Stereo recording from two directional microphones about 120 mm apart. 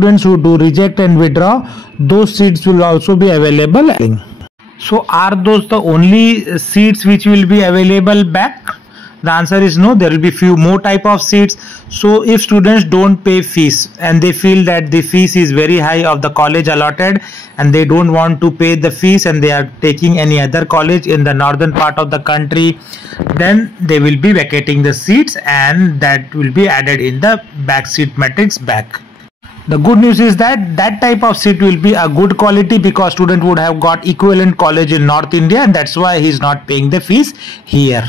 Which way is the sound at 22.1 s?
40° left (ahead or behind).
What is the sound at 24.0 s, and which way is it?
Speech, 20° left (ahead or behind).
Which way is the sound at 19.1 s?
20° left (ahead or behind).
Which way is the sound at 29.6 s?
40° left (ahead or behind).